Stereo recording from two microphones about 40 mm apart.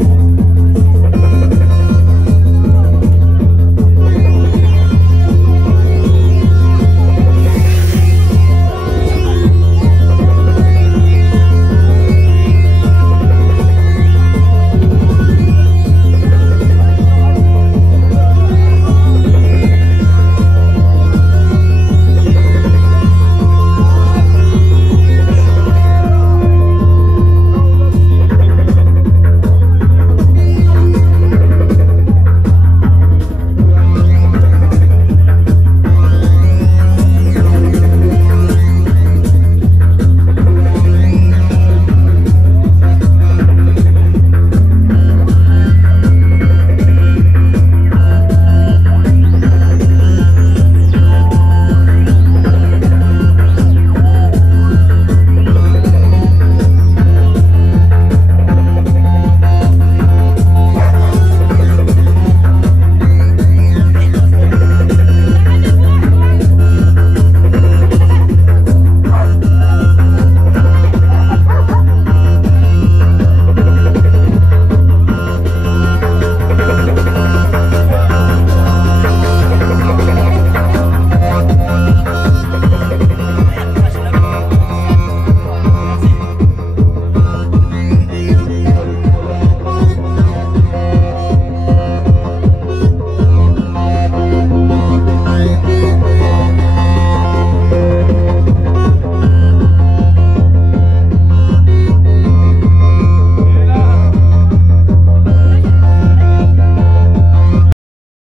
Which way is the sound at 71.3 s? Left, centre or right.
Centre.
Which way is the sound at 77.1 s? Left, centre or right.
Left.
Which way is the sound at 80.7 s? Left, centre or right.
Right.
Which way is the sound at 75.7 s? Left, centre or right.
Right.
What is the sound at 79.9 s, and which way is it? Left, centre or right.
Music, centre.